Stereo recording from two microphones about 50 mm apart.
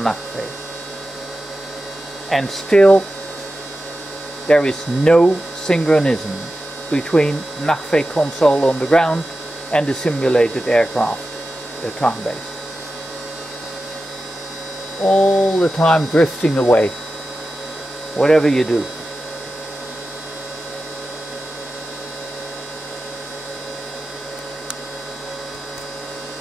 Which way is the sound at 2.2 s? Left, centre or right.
Centre.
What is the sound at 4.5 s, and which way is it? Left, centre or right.
Speech, centre.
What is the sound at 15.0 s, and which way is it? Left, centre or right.
Speech, centre.